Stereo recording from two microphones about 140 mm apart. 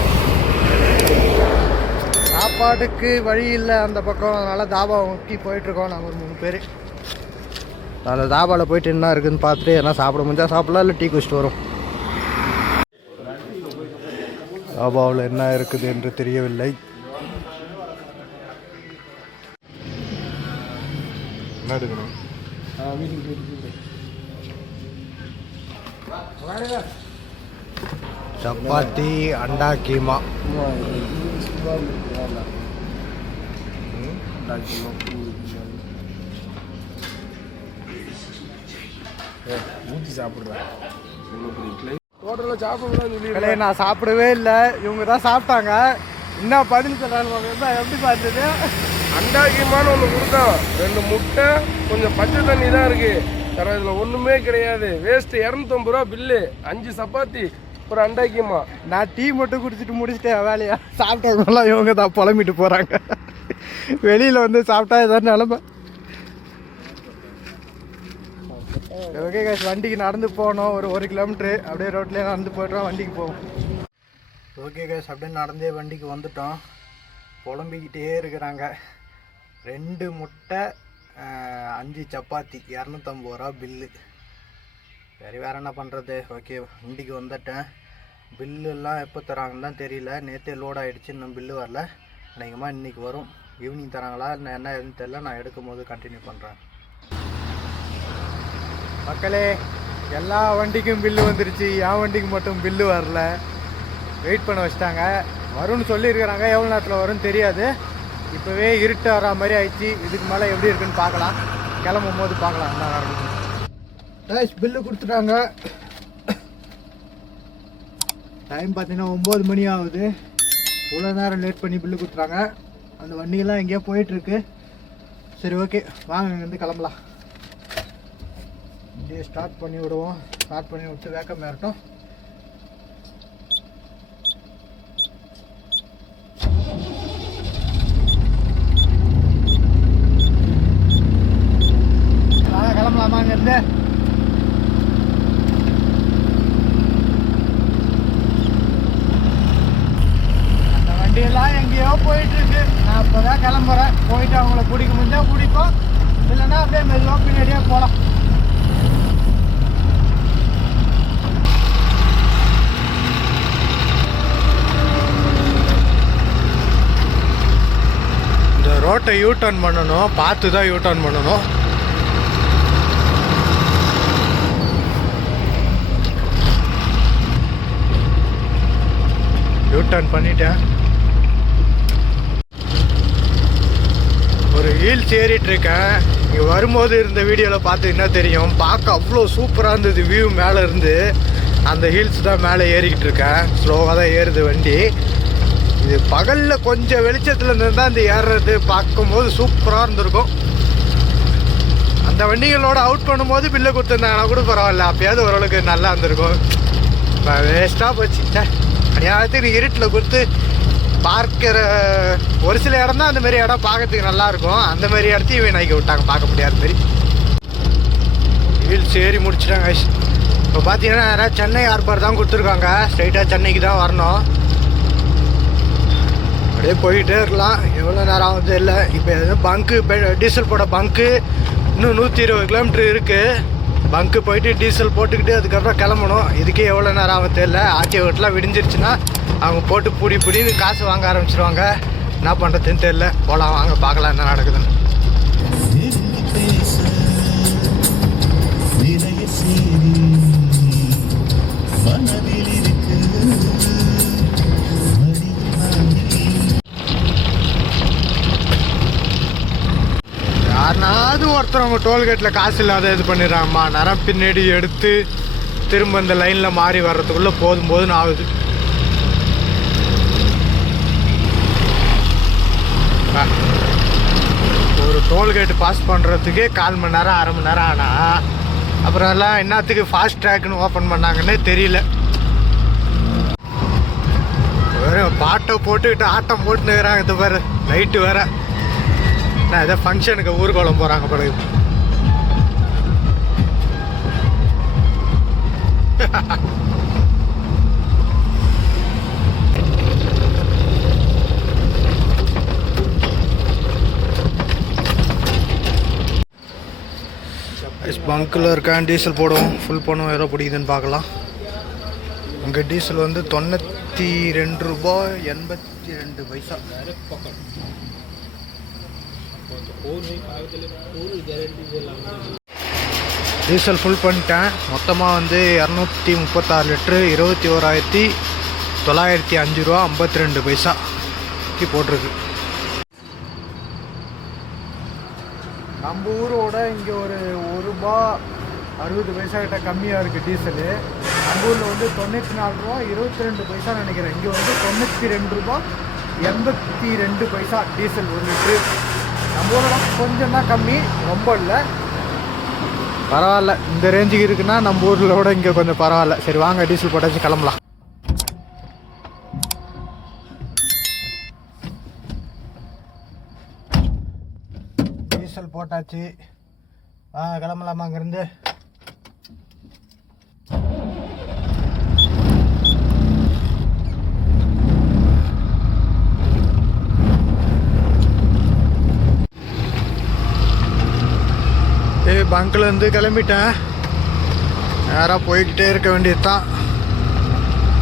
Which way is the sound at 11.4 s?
45° right (ahead or behind).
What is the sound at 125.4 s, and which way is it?
Speech, 15° left (ahead or behind).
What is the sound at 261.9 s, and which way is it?
Speech, 5° left (ahead or behind).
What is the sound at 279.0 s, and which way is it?
Speech, centre (ahead or behind).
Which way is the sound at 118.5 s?
15° left (ahead or behind).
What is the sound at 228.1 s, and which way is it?
Speech, 5° left (ahead or behind).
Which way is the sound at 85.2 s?
10° right (ahead or behind).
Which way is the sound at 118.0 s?
Centre (ahead or behind).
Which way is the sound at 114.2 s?
20° left (ahead or behind).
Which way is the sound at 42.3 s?
25° left (ahead or behind).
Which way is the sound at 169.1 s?
5° left (ahead or behind).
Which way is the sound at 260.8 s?
20° left (ahead or behind).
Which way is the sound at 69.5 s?
Centre (ahead or behind).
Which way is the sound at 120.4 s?
Centre (ahead or behind).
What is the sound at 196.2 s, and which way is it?
Speech, 5° left (ahead or behind).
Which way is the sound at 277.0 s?
20° left (ahead or behind).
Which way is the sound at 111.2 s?
10° right (ahead or behind).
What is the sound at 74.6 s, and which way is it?
A man's voice, 15° right (ahead or behind).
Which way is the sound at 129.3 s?
15° left (ahead or behind).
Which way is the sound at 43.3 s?
Centre (ahead or behind).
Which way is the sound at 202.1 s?
10° left (ahead or behind).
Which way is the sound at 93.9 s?
10° right (ahead or behind).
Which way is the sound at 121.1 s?
15° left (ahead or behind).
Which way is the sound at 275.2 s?
5° left (ahead or behind).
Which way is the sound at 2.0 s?
Centre (ahead or behind).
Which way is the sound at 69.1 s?
15° right (ahead or behind).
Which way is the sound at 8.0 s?
5° left (ahead or behind).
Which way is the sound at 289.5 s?
5° left (ahead or behind).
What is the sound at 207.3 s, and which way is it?
Speech, centre (ahead or behind).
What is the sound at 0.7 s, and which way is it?
Vehicle, 70° right (ahead or behind).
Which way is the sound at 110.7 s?
25° right (ahead or behind).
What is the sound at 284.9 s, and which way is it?
Speech, 15° left (ahead or behind).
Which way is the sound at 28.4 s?
Centre (ahead or behind).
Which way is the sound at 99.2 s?
10° right (ahead or behind).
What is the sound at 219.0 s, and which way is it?
Speech, 5° left (ahead or behind).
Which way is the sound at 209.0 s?
5° left (ahead or behind).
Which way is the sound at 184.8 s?
5° left (ahead or behind).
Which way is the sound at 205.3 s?
5° left (ahead or behind).